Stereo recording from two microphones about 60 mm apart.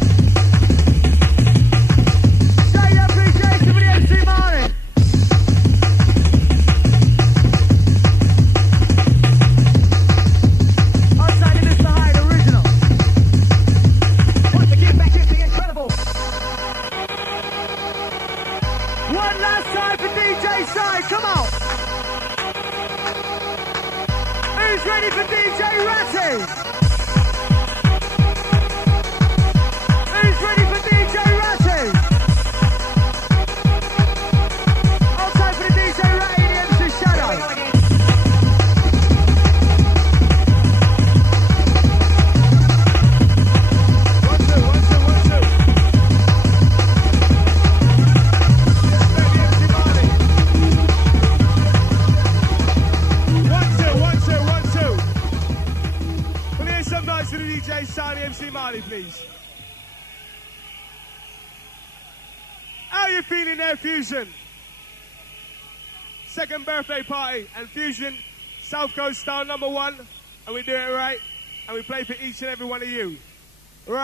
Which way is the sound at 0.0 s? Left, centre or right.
Left.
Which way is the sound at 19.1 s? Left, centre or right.
Left.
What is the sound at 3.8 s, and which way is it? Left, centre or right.
Music, left.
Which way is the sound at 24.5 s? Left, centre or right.
Left.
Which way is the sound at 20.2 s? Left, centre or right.
Left.